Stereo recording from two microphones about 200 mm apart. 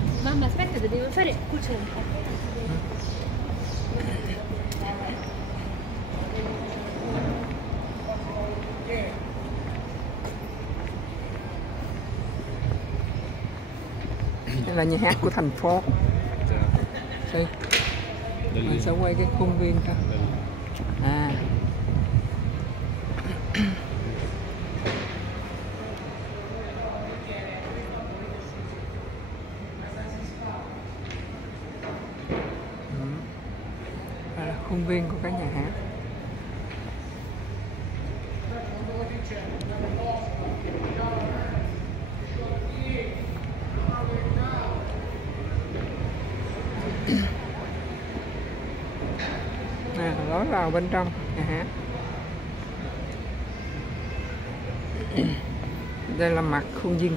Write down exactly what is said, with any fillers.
Mamma, aspetta, devo fare cucina. Đây là nhà hát của thành phố. Đây, mình sẽ quay cái khuôn viên thôi. À. Đây là khuôn viên của cái nhà hát. À, lối vào bên trong nhà hát. Đây là mặt khuôn viên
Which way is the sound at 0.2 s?
25° right (ahead or behind).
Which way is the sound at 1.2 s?
60° right (ahead or behind).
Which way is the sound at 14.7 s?
15° left (ahead or behind).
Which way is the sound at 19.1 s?
30° left (ahead or behind).